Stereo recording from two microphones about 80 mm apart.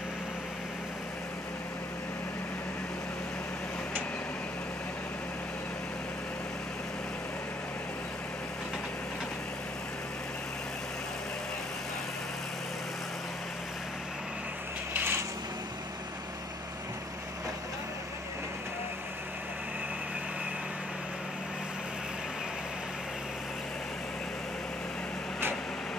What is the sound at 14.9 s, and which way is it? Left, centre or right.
Vehicle, right.